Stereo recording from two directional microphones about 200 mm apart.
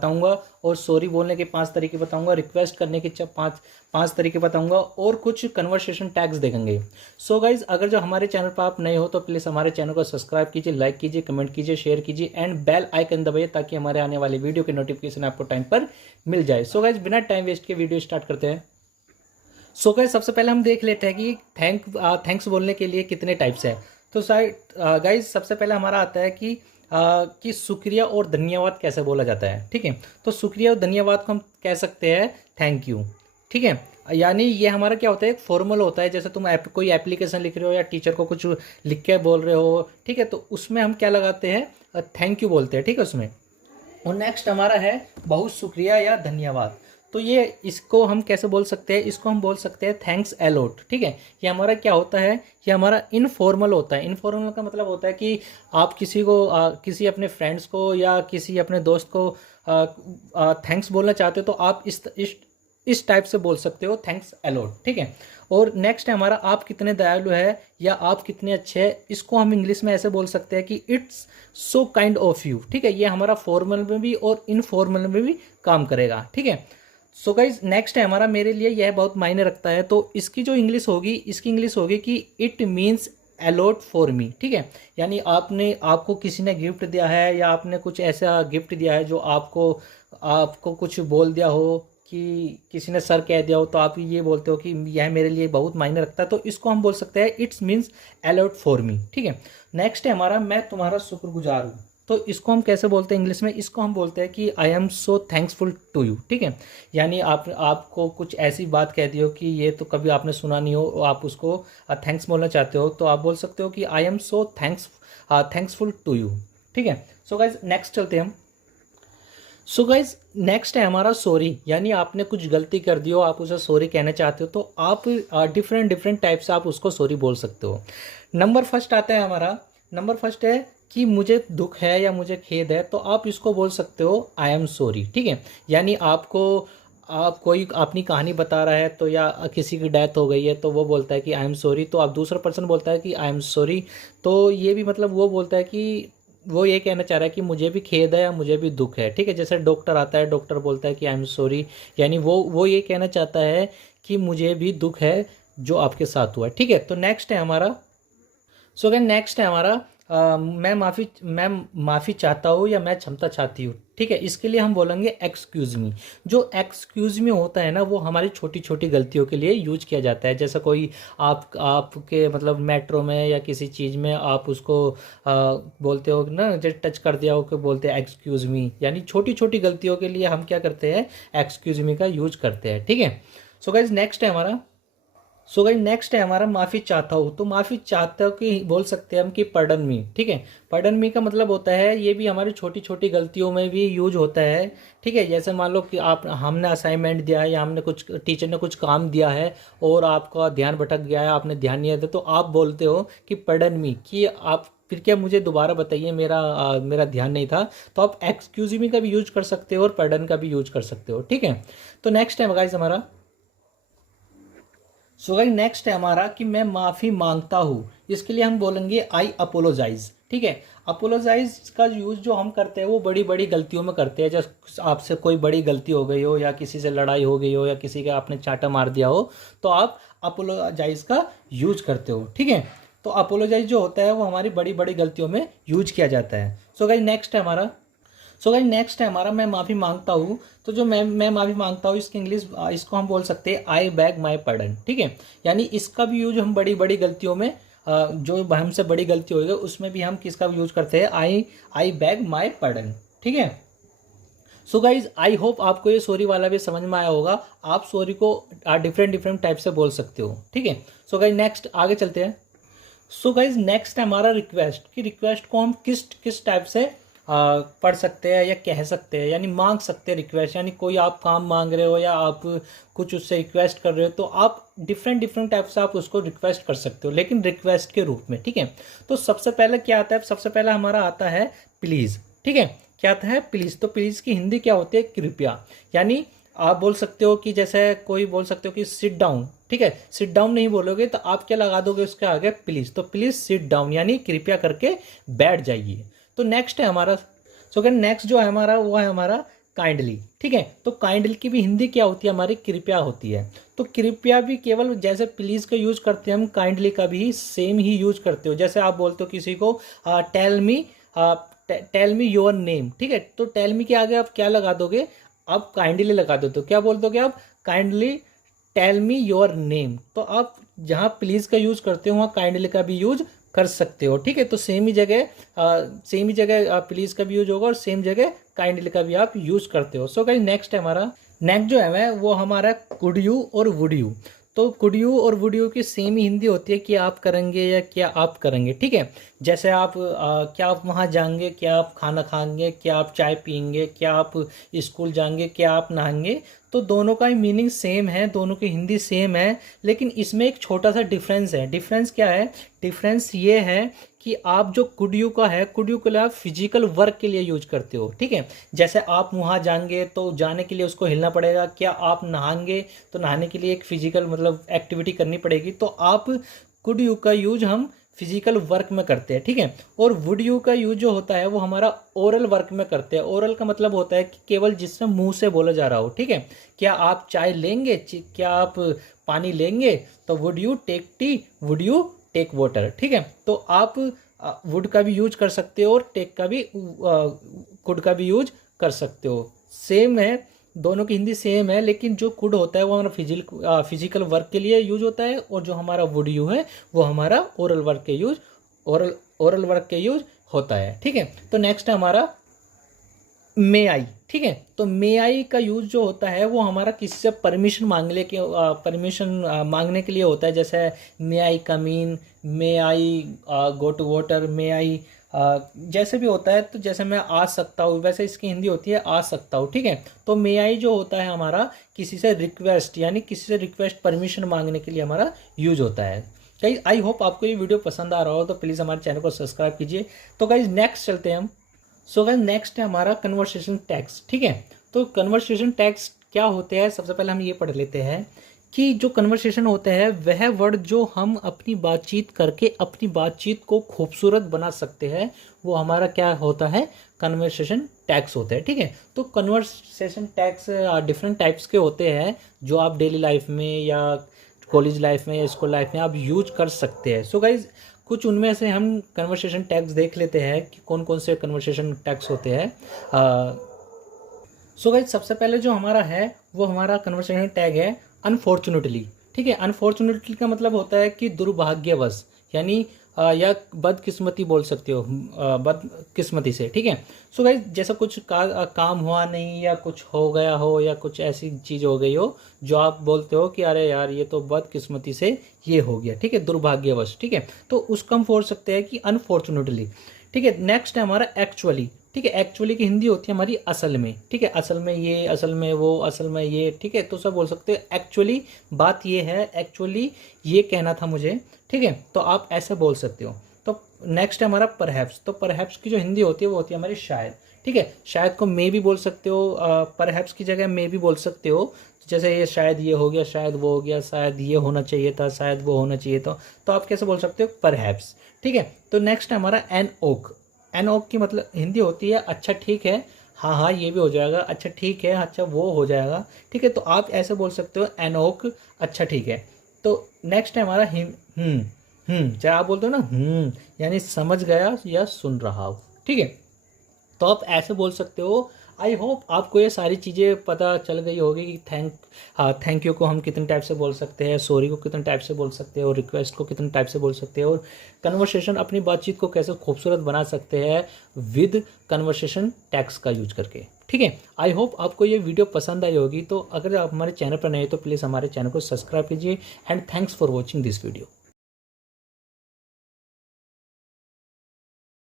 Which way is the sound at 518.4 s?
40° right (ahead or behind).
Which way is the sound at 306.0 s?
35° right (ahead or behind).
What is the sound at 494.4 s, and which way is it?
Speech, 35° right (ahead or behind).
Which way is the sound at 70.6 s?
45° right (ahead or behind).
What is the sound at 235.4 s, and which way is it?
Speech, 40° right (ahead or behind).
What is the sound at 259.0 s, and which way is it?
Speech, 35° right (ahead or behind).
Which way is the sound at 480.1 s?
30° right (ahead or behind).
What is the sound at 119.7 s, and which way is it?
Speech, 30° right (ahead or behind).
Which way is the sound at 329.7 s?
30° right (ahead or behind).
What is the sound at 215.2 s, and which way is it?
Speech, 40° right (ahead or behind).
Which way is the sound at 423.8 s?
45° right (ahead or behind).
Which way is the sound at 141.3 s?
35° right (ahead or behind).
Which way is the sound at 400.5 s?
35° right (ahead or behind).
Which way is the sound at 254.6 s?
35° right (ahead or behind).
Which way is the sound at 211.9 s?
35° right (ahead or behind).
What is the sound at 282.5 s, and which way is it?
Speech, 40° right (ahead or behind).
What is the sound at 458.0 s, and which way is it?
Speech, 30° right (ahead or behind).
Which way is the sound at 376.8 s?
40° right (ahead or behind).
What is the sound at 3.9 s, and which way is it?
Speech, 40° right (ahead or behind).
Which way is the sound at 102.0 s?
40° right (ahead or behind).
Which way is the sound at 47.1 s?
35° right (ahead or behind).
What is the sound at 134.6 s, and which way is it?
Speech, 25° right (ahead or behind).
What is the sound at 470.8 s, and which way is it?
Speech, 35° right (ahead or behind).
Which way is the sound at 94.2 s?
45° right (ahead or behind).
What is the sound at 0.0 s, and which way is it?
Speech, 35° right (ahead or behind).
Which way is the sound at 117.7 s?
40° right (ahead or behind).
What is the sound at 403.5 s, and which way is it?
Speech, 40° right (ahead or behind).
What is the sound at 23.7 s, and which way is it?
Speech, 45° right (ahead or behind).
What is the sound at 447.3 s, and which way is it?
Speech, 30° right (ahead or behind).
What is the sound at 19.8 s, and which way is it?
Speech, 35° right (ahead or behind).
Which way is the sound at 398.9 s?
45° right (ahead or behind).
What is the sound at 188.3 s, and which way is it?
Speech, 40° right (ahead or behind).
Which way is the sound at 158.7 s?
35° right (ahead or behind).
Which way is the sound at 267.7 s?
40° right (ahead or behind).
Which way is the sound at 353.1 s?
45° right (ahead or behind).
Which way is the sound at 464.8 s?
40° right (ahead or behind).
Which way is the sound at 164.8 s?
35° right (ahead or behind).